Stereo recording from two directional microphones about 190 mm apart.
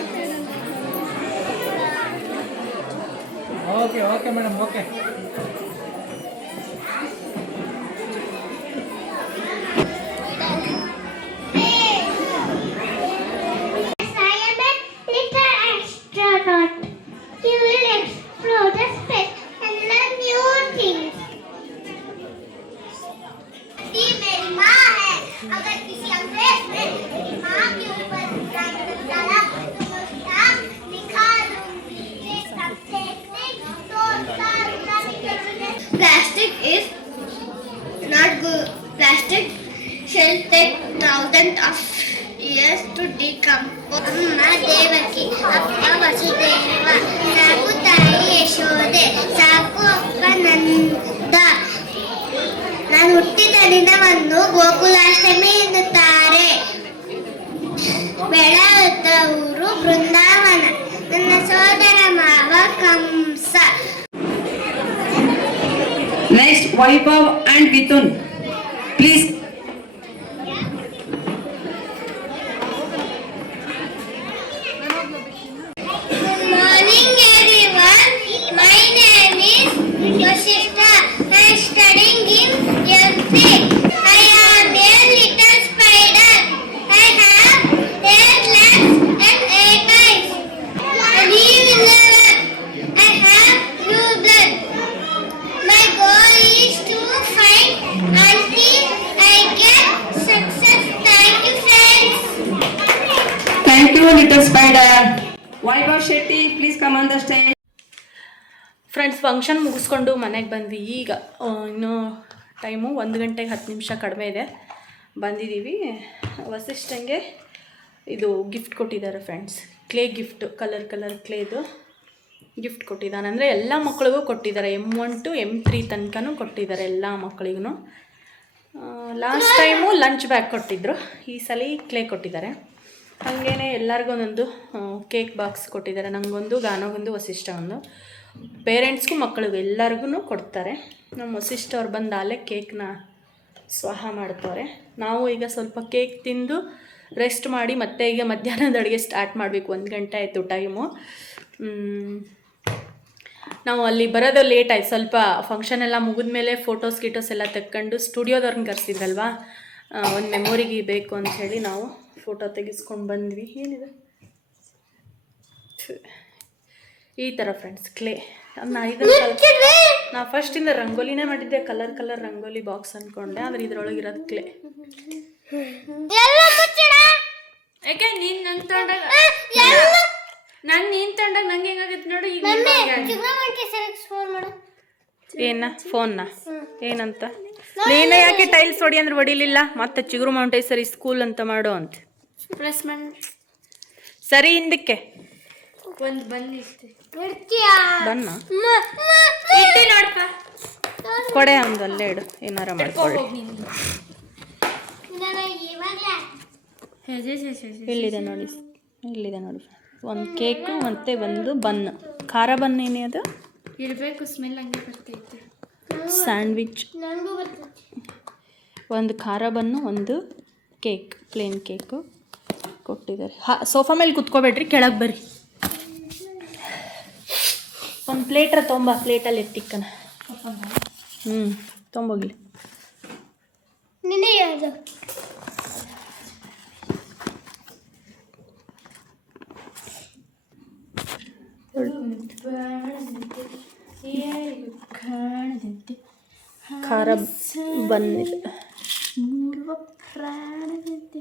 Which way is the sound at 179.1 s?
5° left (ahead or behind).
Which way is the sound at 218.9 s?
5° left (ahead or behind).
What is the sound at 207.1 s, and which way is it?
A woman's voice, 55° left (ahead or behind).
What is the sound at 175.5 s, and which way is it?
A woman's voice, 55° left (ahead or behind).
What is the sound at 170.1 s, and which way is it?
A woman's voice, 5° left (ahead or behind).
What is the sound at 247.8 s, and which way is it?
Speech, 10° right (ahead or behind).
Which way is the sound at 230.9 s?
25° right (ahead or behind).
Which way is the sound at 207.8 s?
10° left (ahead or behind).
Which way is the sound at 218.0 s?
30° left (ahead or behind).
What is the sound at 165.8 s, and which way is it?
A woman's voice, 5° left (ahead or behind).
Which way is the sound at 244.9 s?
10° left (ahead or behind).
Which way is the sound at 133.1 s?
15° left (ahead or behind).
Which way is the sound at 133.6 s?
5° left (ahead or behind).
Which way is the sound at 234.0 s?
45° right (ahead or behind).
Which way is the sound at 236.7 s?
20° left (ahead or behind).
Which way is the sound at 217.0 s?
20° left (ahead or behind).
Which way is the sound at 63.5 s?
15° left (ahead or behind).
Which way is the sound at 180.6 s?
55° left (ahead or behind).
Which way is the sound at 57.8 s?
15° left (ahead or behind).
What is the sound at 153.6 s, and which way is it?
A woman's voice, 5° left (ahead or behind).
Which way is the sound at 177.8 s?
55° left (ahead or behind).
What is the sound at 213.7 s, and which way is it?
A woman's voice, 60° left (ahead or behind).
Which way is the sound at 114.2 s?
Centre (ahead or behind).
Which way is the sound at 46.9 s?
15° left (ahead or behind).